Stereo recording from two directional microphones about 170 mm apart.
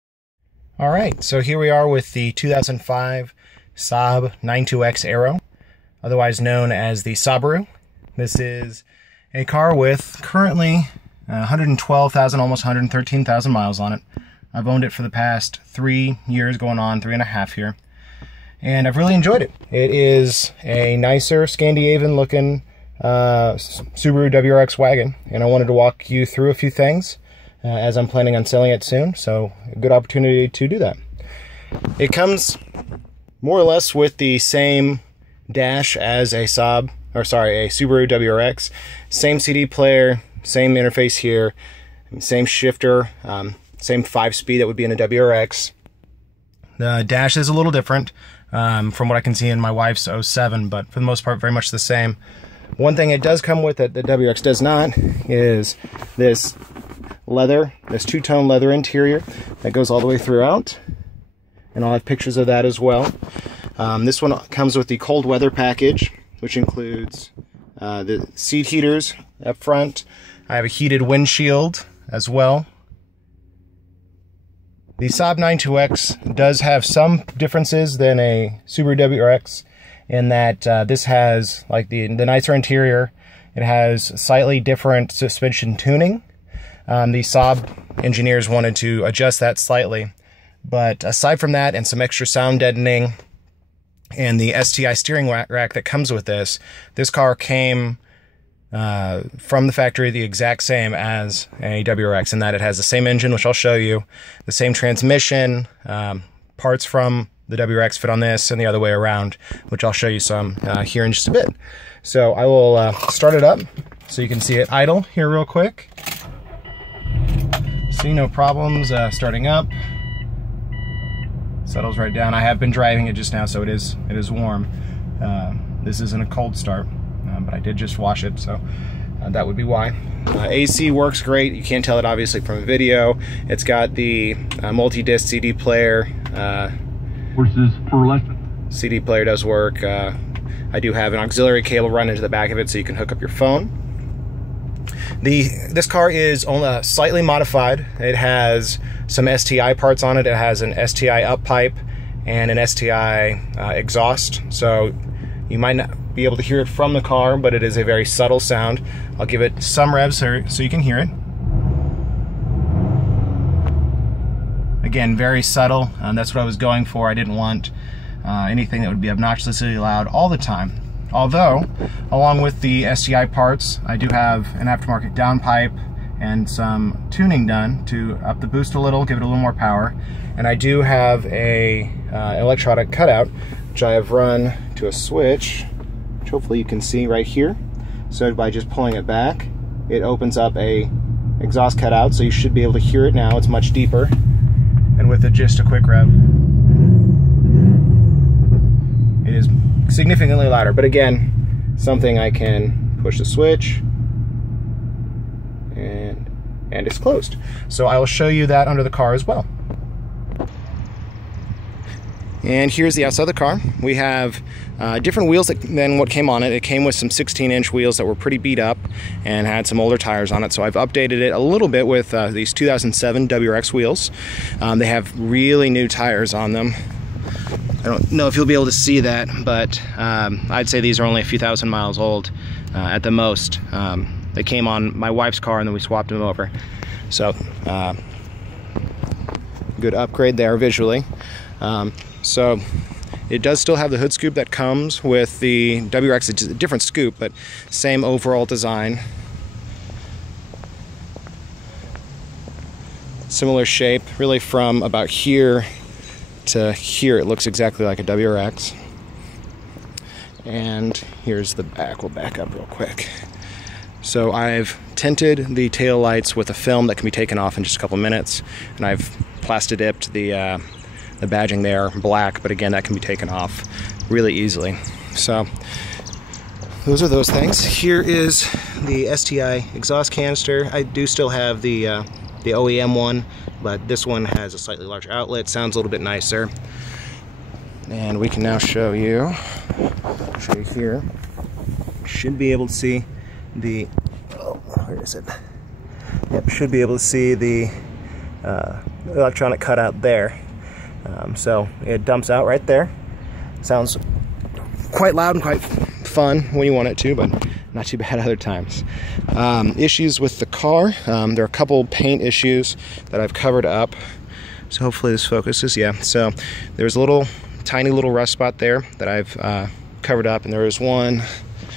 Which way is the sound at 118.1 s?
Centre (ahead or behind).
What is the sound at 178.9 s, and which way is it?
Speech, centre (ahead or behind).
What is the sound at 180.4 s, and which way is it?
Speech, 10° left (ahead or behind).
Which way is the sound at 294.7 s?
5° left (ahead or behind).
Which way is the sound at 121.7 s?
Centre (ahead or behind).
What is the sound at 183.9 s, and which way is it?
Speech, 5° left (ahead or behind).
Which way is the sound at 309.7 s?
20° right (ahead or behind).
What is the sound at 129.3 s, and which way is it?
Speech, 10° left (ahead or behind).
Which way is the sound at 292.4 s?
5° left (ahead or behind).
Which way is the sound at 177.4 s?
Centre (ahead or behind).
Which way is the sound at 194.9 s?
Centre (ahead or behind).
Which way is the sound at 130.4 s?
Centre (ahead or behind).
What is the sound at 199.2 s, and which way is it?
Speech, 5° left (ahead or behind).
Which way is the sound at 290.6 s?
20° left (ahead or behind).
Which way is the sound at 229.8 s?
10° right (ahead or behind).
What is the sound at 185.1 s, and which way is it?
Speech, 15° left (ahead or behind).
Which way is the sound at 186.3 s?
Centre (ahead or behind).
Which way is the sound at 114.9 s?
Centre (ahead or behind).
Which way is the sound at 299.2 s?
5° right (ahead or behind).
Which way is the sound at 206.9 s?
5° left (ahead or behind).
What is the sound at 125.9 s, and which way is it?
Speech, centre (ahead or behind).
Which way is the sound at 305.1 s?
5° right (ahead or behind).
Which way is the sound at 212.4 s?
5° left (ahead or behind).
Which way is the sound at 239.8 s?
5° left (ahead or behind).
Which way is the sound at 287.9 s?
10° right (ahead or behind).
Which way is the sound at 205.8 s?
5° left (ahead or behind).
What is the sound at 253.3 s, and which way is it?
Speech, 5° right (ahead or behind).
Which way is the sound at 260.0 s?
15° left (ahead or behind).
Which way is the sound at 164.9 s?
Centre (ahead or behind).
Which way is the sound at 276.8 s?
5° left (ahead or behind).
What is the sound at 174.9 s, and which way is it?
Speech, 5° left (ahead or behind).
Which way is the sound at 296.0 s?
5° left (ahead or behind).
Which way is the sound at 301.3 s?
10° right (ahead or behind).